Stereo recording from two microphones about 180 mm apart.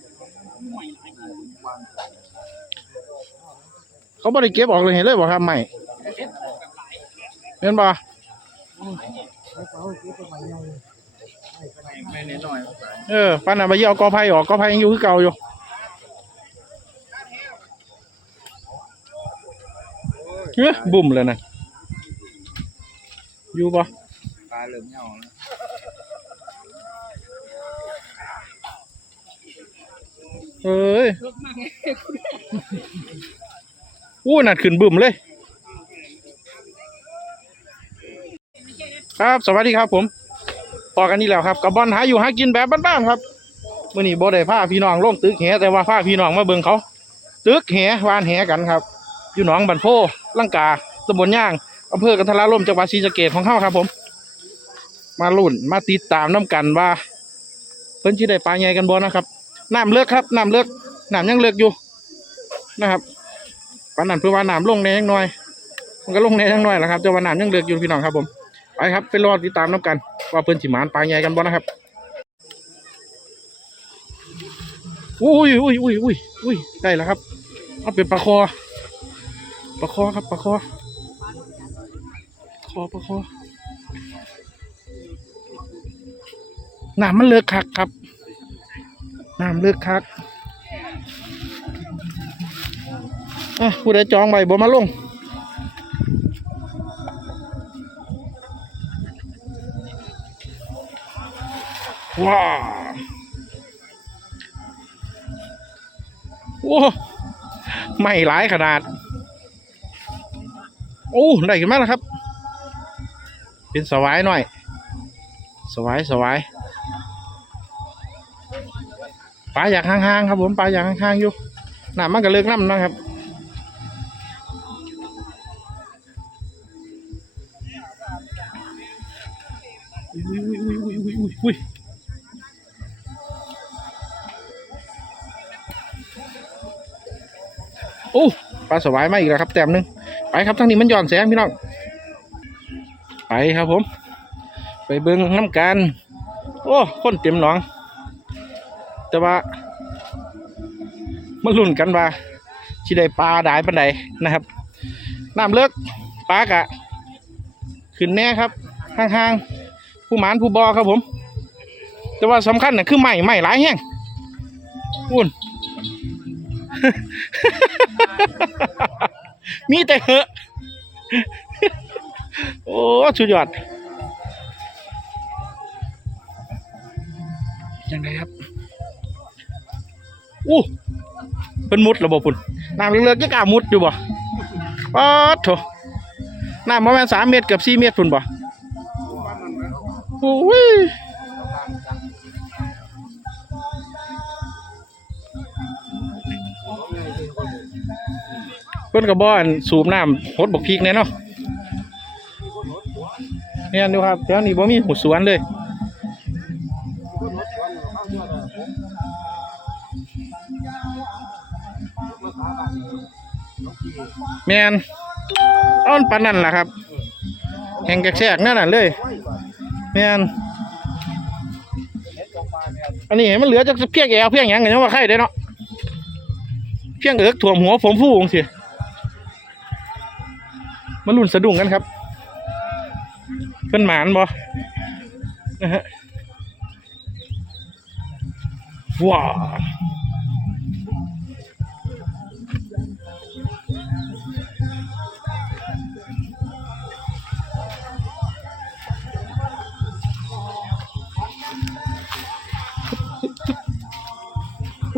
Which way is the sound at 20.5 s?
10° right (ahead or behind).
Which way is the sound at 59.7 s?
5° right (ahead or behind).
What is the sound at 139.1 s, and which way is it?
Speech, centre (ahead or behind).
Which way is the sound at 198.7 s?
10° left (ahead or behind).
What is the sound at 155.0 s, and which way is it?
Music, 5° right (ahead or behind).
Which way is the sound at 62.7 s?
5° left (ahead or behind).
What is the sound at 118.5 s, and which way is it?
Music, centre (ahead or behind).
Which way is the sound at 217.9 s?
Centre (ahead or behind).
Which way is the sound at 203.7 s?
10° left (ahead or behind).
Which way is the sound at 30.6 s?
5° right (ahead or behind).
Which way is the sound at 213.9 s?
10° left (ahead or behind).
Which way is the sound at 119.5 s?
Centre (ahead or behind).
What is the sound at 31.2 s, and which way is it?
Speech, 45° right (ahead or behind).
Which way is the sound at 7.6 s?
15° right (ahead or behind).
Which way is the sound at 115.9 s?
Centre (ahead or behind).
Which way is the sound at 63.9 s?
Centre (ahead or behind).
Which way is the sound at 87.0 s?
Centre (ahead or behind).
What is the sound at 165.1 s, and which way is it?
Speech, centre (ahead or behind).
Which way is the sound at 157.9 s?
5° right (ahead or behind).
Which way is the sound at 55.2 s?
5° right (ahead or behind).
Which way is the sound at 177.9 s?
5° right (ahead or behind).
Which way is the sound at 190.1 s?
20° right (ahead or behind).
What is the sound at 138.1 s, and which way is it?
Cricket, 5° right (ahead or behind).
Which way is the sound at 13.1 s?
10° right (ahead or behind).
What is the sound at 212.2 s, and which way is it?
Music, 45° left (ahead or behind).